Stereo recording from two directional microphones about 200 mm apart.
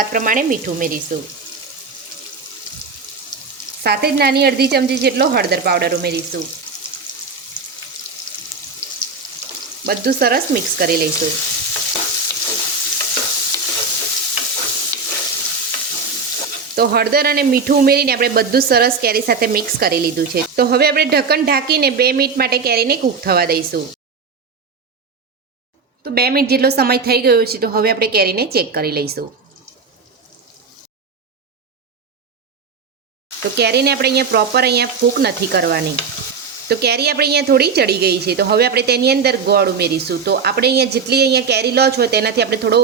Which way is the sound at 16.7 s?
50° right (ahead or behind).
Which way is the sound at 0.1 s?
40° right (ahead or behind).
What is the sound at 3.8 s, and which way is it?
Speech, 55° right (ahead or behind).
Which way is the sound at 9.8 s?
50° right (ahead or behind).